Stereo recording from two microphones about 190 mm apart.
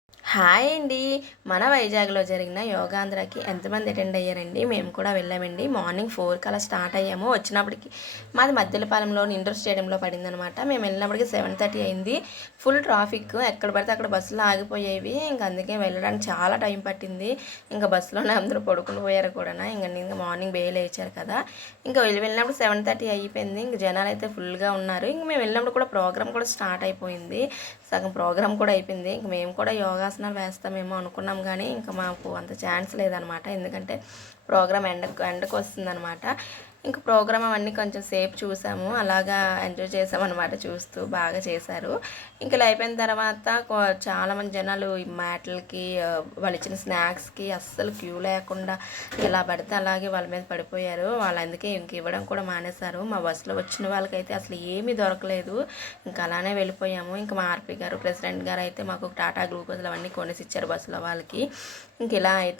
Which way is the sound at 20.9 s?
15° left (ahead or behind).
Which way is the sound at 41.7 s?
10° left (ahead or behind).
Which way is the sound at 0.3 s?
20° left (ahead or behind).